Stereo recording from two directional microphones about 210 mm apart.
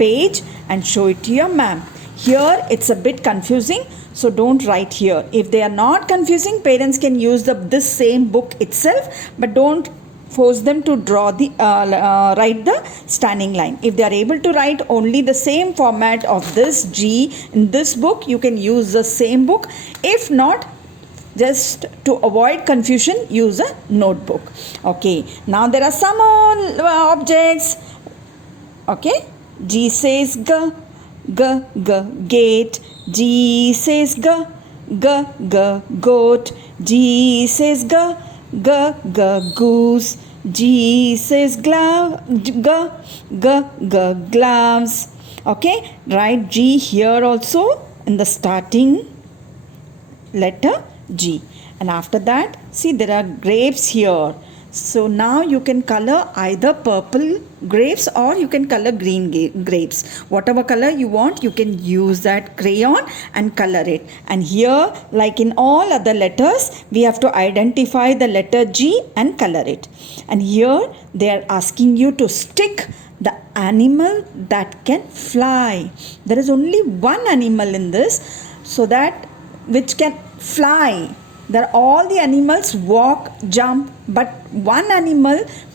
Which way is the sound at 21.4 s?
30° right (ahead or behind).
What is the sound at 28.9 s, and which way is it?
A woman's voice, 30° right (ahead or behind).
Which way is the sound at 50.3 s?
35° right (ahead or behind).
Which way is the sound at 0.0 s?
30° right (ahead or behind).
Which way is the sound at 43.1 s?
30° right (ahead or behind).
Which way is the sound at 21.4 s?
30° right (ahead or behind).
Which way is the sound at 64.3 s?
35° right (ahead or behind).